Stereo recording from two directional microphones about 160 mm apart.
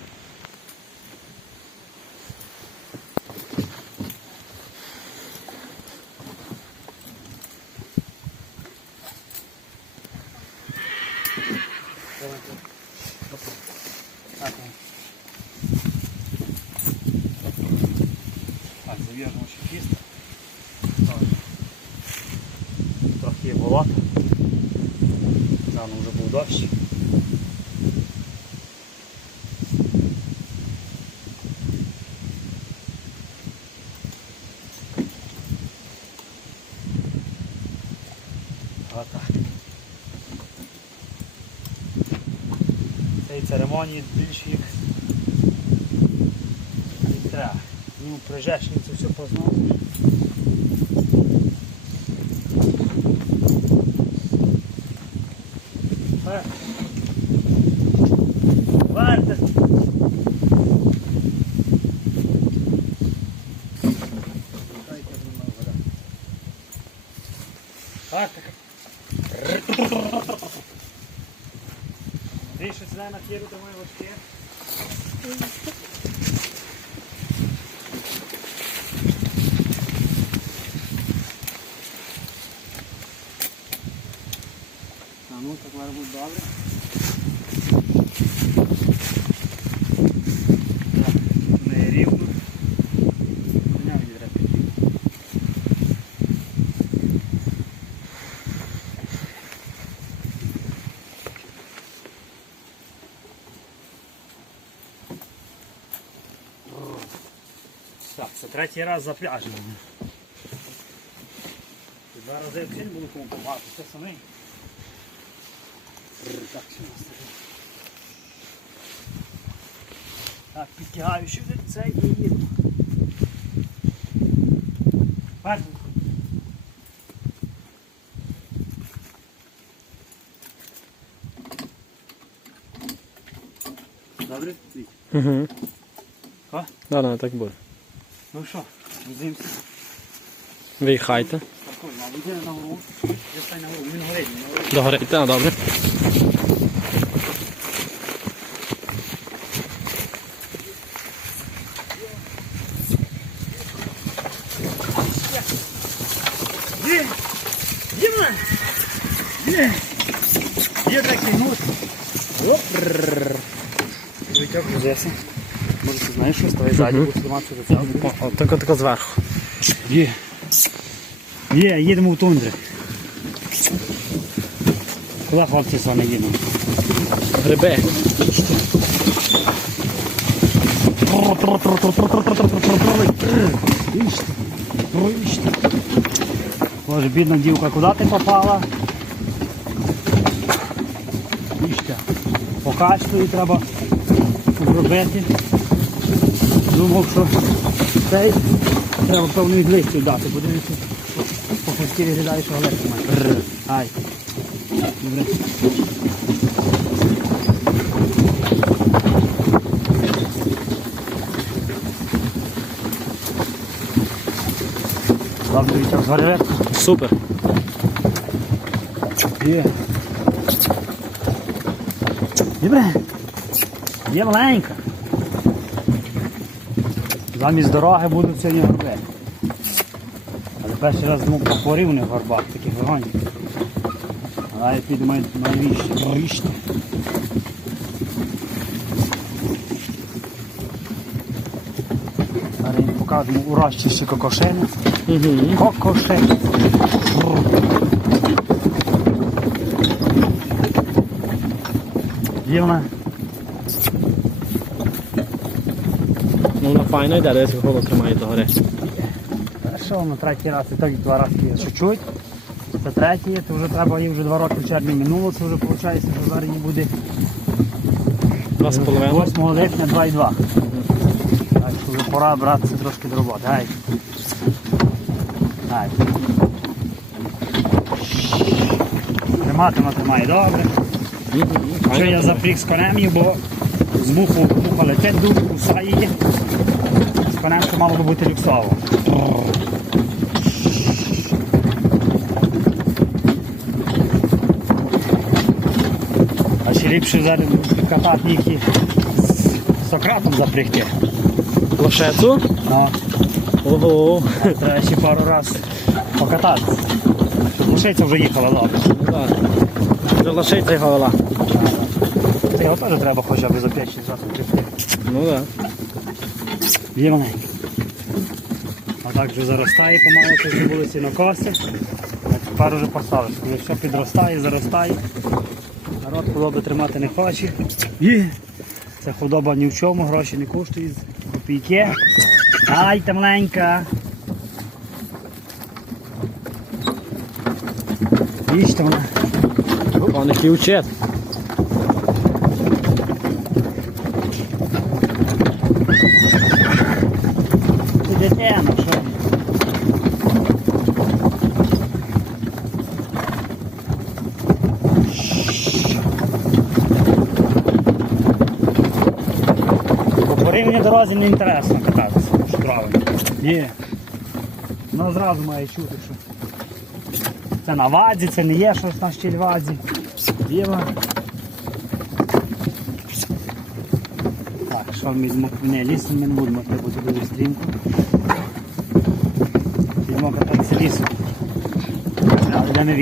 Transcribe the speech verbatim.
Так, зав'яжемо ще хвіст. Трохи є болото. Рано вже був дощ. Отак. Цієї церемонії більше їх не треба. Ну, прижешницю все познав. Варте. Так, так. Ти що сюди на кіру до мої очки? Ну, так має бути добре. Так, не рівно. Коня відряти. Так, це третій раз запляжемо. Два рази в день буду кому побачити, це самий. Так, що у нас таке? Так, підтягаю сюди цей і їду. Бачите? Добре? Угу. О? Да, да, так буде. Ну що, візимося. Виїхайте. Так, вийде на гору. Я стаю на гору, він горить. Догорить, а, добре. Є! Є! Є! Є такий нут. Опррррр. Витяг взявся. Може ти знаєш що, ставай ззаді, будеш триматися до цього. О, тільки тако зверху. Є. Є, їдемо в тундри. Куди хлопці з вами їдемо? Гриби. Боже, бідна дівка, куди ти попала? По качку треба обробити. Думав, що цей треба певний глистів дати. Подивіться, по хвості виглядає, що глистів має. Ай. Главний вітер зварює. Супер. Є. Добре. Є маленька. Замість дороги будуть сьогодні горби. Але перший раз думав про хворів не в горбах, таких вигонів. Але я піду найвіще, горішні. Зараз їм покажемо урочищі кокошини. Угу. Кокошини. Є вона? Ну вона файна йде, десь голову тримає до гори. Що воно третій раз, і так два рази є чуть-чуть. Це третій, то вже треба, їй вже два роки в червні минуло, це вже виходить, що зараз їй буде восьмого липня два і два. Так що вже пора братися трошки до роботи. Гай. Гай. Тримати вона тримає добре. Що я запріг з конем її, бо з муху, муха летить, дух, кусає її. З конем це мало би бути люксово. А ще ліпше зараз катати їх і з Сократом запрягти. Лошецю? Так. Ого. Треба ще пару разів покатати. Лошиця вже їхала добре. Так. Вже лошиця їхала. Це його теж треба хоча б за п'ять-шість разів прийти. Ну так. Є маленький. А так вже заростає, помалу це вже були сінокоси. Тепер вже поставиш. Коли все підростає, заростає. Народ худоби тримати не хоче. Є. Це худоба ні в чому, гроші не коштують, копійки. Ай, та маленька. Їжте вона. Вон який учет. Дитина, що? По рівні дорозі не інтересно кататися, що правильно. Є. Ну зразу має чути, що це на вазі, це не є щось на щільвазі. Є. Так, що ми візьмемо? Не, лісом ми не будемо, треба буде дуже стрімко. Візьмемо кататися лісом.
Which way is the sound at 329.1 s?
60° right (ahead or behind).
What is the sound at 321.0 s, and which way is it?
Speech, 55° right (ahead or behind).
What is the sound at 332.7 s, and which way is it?
Speech, 50° right (ahead or behind).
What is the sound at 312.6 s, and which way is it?
Speech, 45° right (ahead or behind).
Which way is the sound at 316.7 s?
55° right (ahead or behind).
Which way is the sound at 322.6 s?
20° right (ahead or behind).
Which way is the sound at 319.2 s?
90° right.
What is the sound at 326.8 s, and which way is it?
Speech, 65° right (ahead or behind).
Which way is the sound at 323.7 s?
50° right (ahead or behind).